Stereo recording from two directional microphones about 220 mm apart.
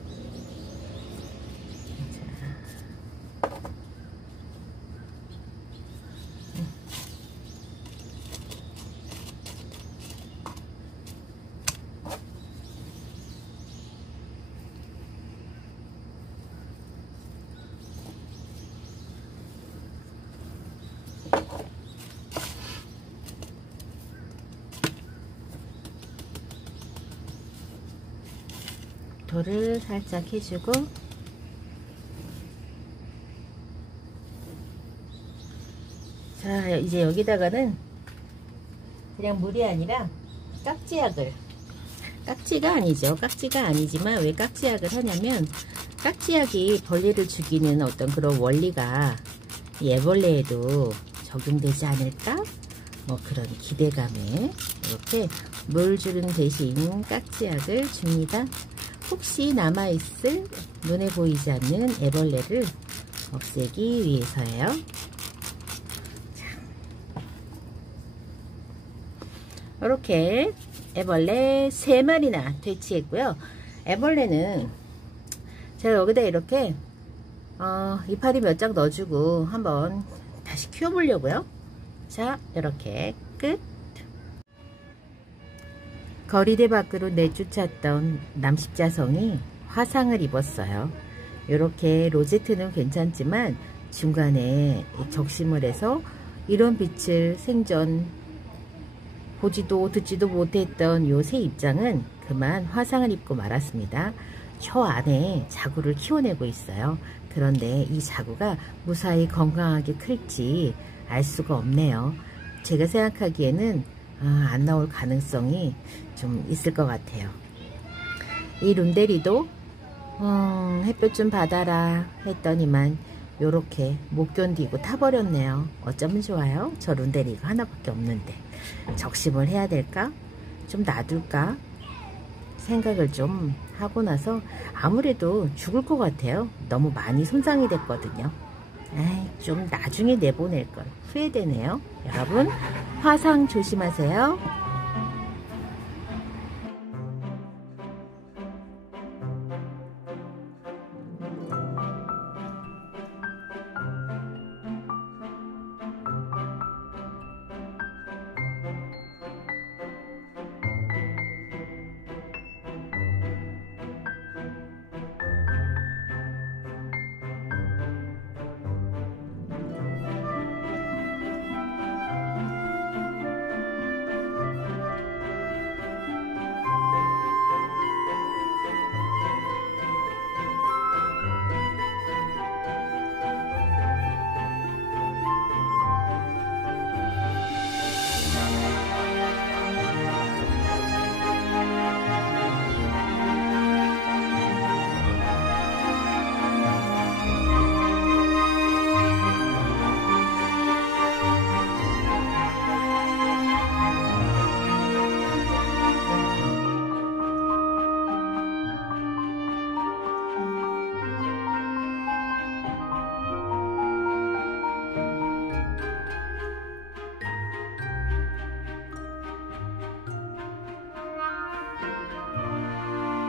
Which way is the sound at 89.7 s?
10° right (ahead or behind).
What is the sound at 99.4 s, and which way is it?
Speech, 10° right (ahead or behind).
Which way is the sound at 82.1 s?
Centre (ahead or behind).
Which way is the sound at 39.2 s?
30° right (ahead or behind).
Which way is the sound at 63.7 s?
20° right (ahead or behind).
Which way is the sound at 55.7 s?
15° right (ahead or behind).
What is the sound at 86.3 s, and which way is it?
Speech, 10° right (ahead or behind).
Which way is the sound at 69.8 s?
5° right (ahead or behind).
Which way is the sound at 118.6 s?
15° right (ahead or behind).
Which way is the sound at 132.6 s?
10° right (ahead or behind).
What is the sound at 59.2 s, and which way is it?
Speech, 20° right (ahead or behind).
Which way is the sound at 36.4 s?
5° right (ahead or behind).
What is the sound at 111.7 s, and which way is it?
Speech, 10° right (ahead or behind).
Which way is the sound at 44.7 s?
20° right (ahead or behind).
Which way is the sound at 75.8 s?
10° right (ahead or behind).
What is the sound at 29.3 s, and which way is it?
Speech, centre (ahead or behind).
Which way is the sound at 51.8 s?
20° right (ahead or behind).